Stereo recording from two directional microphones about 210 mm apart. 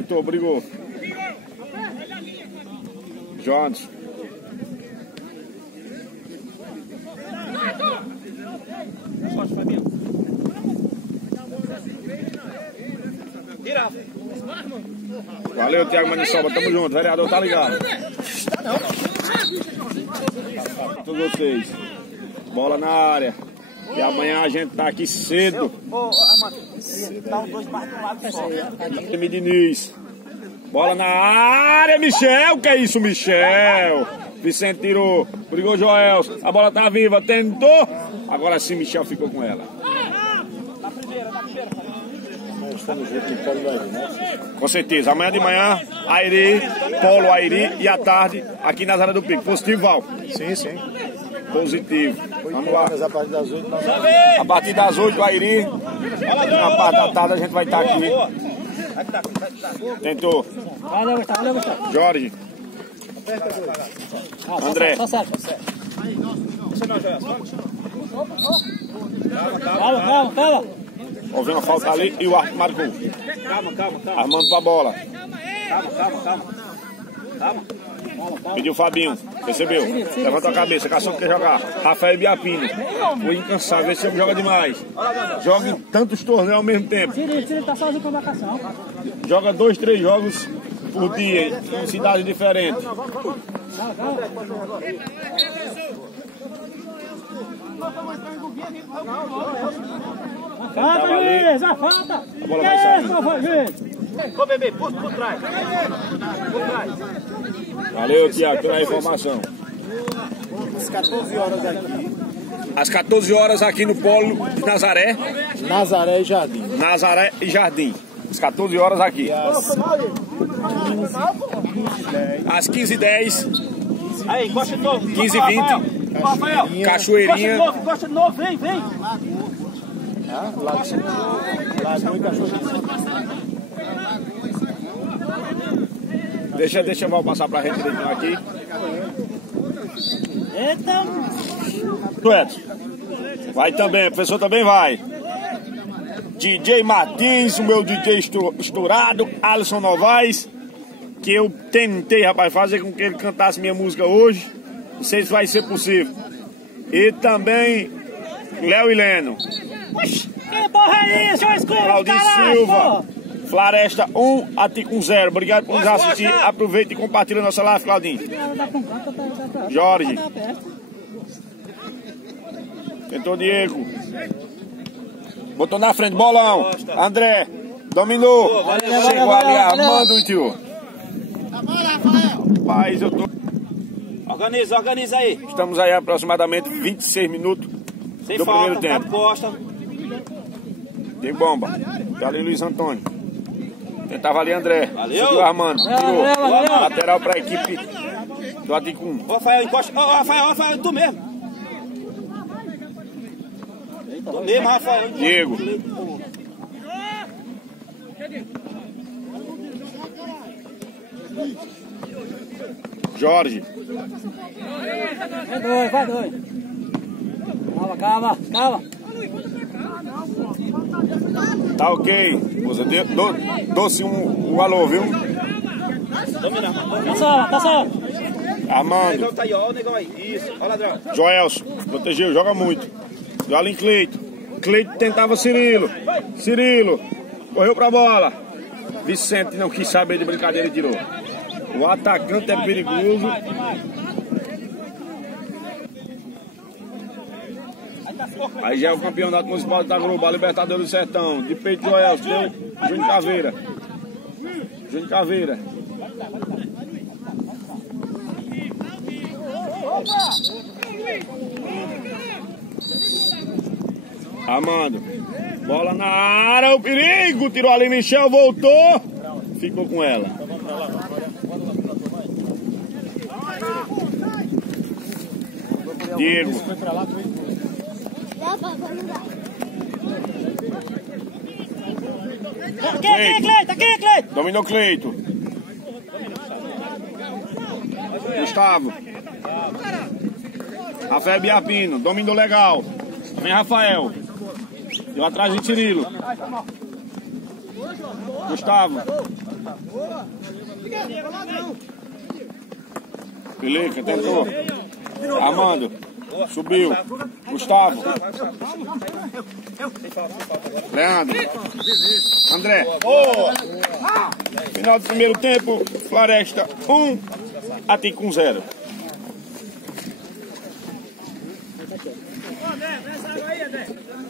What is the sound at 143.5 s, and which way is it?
A man's voice, 30° left (ahead or behind).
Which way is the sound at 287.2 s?
15° right (ahead or behind).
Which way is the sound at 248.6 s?
50° left (ahead or behind).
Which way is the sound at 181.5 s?
40° right (ahead or behind).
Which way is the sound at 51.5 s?
50° left (ahead or behind).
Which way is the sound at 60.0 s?
30° left (ahead or behind).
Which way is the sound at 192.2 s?
15° left (ahead or behind).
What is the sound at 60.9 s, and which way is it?
A man's voice, 45° left (ahead or behind).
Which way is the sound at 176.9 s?
20° left (ahead or behind).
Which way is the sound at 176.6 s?
45° left (ahead or behind).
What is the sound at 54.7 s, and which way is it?
A man's voice, 20° left (ahead or behind).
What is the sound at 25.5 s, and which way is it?
Speech, 15° left (ahead or behind).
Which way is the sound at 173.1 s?
35° left (ahead or behind).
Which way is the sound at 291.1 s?
50° left (ahead or behind).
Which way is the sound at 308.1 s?
50° left (ahead or behind).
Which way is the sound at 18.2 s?
Centre (ahead or behind).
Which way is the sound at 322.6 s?
50° left (ahead or behind).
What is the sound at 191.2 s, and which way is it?
A man's voice, 10° left (ahead or behind).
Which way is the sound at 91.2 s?
35° left (ahead or behind).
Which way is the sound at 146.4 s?
20° left (ahead or behind).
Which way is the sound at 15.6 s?
50° left (ahead or behind).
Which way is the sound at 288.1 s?
45° left (ahead or behind).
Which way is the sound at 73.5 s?
50° left (ahead or behind).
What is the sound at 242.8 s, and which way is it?
Speech, 35° left (ahead or behind).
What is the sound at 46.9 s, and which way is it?
A man's voice, 50° left (ahead or behind).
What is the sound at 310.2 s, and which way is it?
Speech, 50° left (ahead or behind).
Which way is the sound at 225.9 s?
50° left (ahead or behind).